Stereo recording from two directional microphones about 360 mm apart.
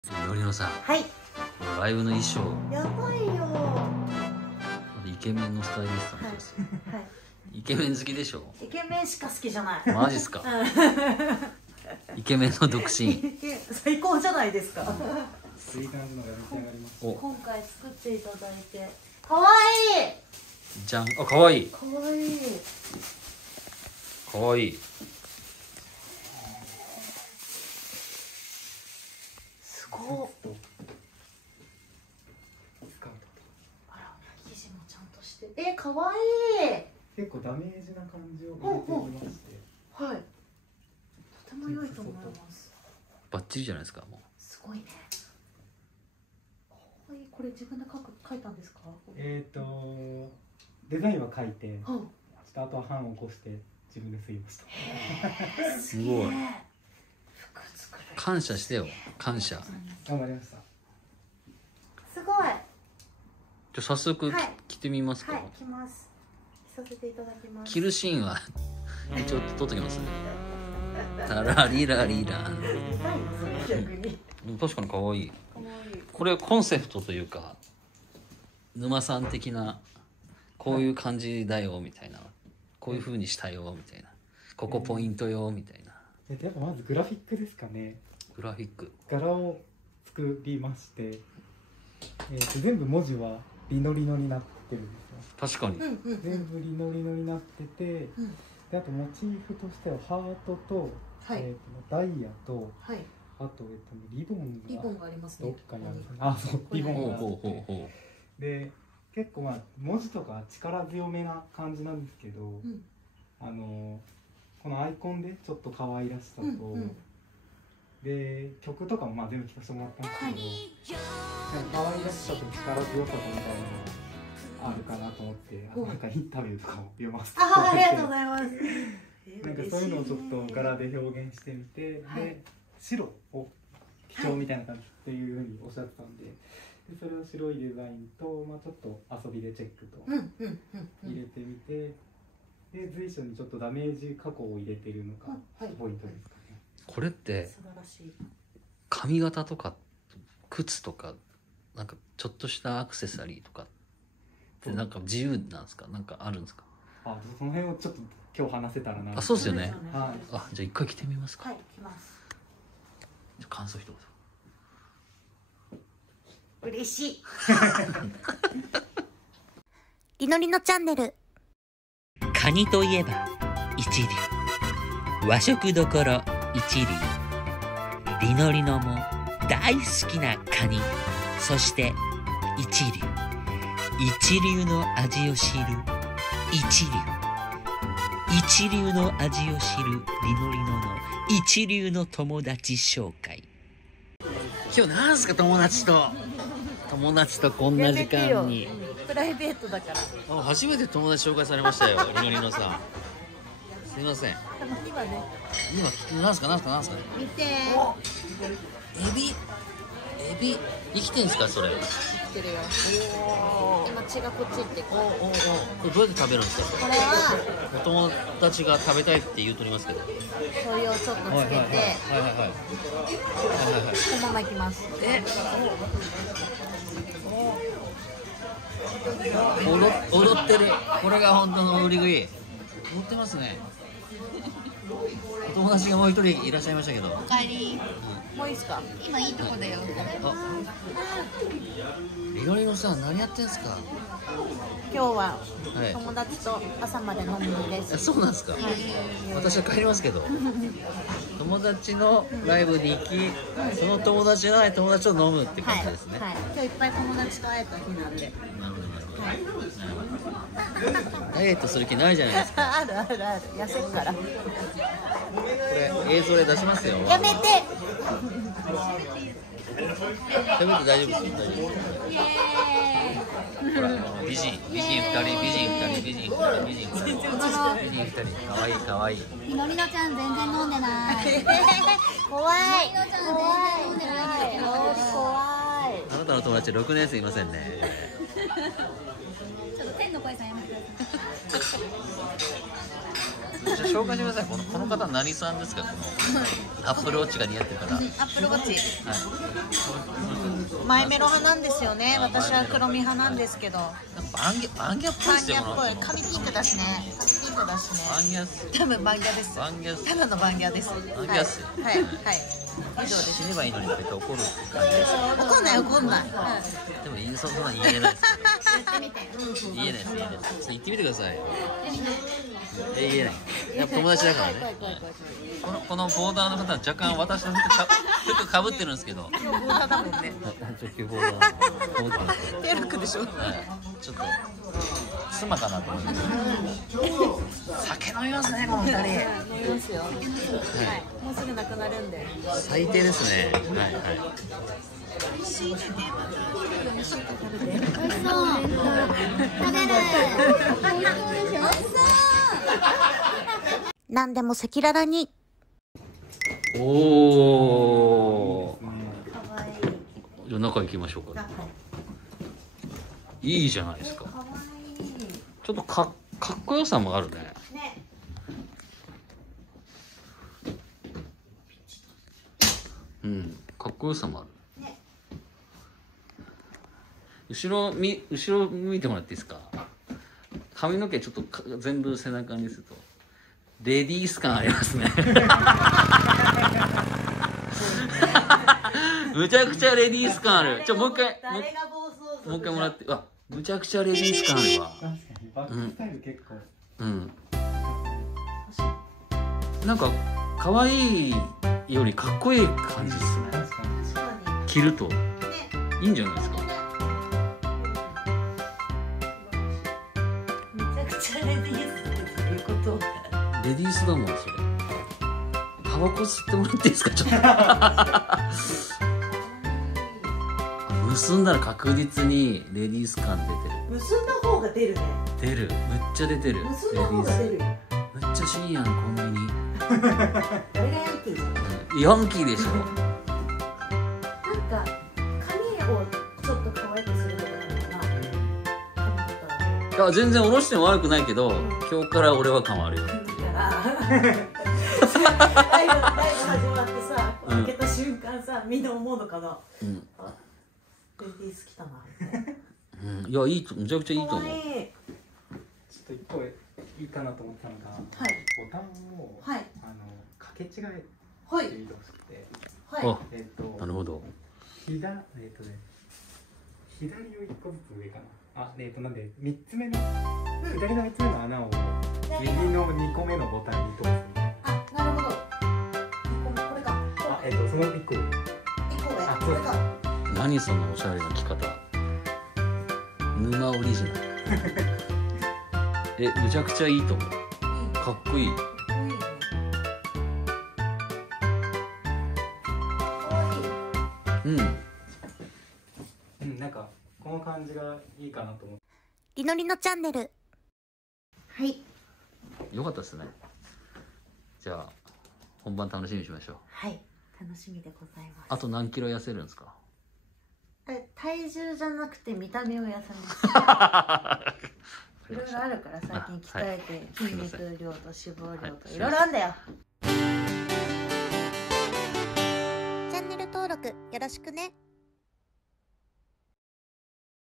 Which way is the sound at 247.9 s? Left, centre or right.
Left.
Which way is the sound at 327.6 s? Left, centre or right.
Centre.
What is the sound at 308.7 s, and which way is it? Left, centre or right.
A woman's voice, left.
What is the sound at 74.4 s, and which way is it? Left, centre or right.
Speech, centre.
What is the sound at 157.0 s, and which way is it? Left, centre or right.
Speech, left.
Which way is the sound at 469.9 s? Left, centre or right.
Centre.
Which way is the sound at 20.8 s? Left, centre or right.
Centre.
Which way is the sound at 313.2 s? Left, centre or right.
Centre.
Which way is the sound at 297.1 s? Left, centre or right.
Centre.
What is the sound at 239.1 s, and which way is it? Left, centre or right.
A woman's voice, right.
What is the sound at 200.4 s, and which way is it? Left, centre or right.
Speech, centre.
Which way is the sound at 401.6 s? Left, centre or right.
Centre.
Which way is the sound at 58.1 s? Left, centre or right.
Centre.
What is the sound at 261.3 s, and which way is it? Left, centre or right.
A man's voice, left.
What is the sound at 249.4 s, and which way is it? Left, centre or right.
A man's voice, left.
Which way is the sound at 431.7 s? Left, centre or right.
Centre.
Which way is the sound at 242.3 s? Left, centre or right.
Left.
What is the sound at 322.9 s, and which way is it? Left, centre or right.
Speech, left.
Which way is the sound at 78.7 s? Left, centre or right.
Centre.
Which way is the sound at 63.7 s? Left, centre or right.
Centre.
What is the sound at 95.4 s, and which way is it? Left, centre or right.
Speech, centre.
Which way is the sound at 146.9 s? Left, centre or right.
Centre.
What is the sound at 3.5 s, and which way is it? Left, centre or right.
Speech, centre.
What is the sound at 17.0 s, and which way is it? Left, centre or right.
Speech, centre.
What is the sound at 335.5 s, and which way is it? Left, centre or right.
Speech, centre.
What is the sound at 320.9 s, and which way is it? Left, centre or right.
Speech, left.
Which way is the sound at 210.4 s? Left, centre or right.
Centre.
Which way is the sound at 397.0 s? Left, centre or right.
Centre.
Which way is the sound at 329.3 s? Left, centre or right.
Centre.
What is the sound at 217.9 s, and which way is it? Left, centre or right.
Speech, left.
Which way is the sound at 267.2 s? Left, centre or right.
Centre.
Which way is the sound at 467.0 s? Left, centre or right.
Left.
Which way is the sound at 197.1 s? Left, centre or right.
Left.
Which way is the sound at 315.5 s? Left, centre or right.
Left.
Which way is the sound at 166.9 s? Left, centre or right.
Centre.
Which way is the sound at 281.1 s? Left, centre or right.
Left.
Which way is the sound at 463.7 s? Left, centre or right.
Centre.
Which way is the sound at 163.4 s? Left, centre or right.
Centre.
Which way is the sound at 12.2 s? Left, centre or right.
Centre.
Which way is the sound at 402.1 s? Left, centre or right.
Centre.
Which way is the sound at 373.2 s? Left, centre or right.
Centre.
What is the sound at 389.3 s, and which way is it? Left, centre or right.
Speech, centre.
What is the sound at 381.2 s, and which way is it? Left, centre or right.
A man's voice, centre.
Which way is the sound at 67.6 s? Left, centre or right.
Centre.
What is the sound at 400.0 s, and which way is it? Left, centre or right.
Speech, centre.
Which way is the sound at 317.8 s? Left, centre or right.
Left.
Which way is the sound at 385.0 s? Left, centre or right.
Left.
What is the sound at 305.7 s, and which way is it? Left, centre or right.
Speech, centre.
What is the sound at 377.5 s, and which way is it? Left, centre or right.
A man's voice, centre.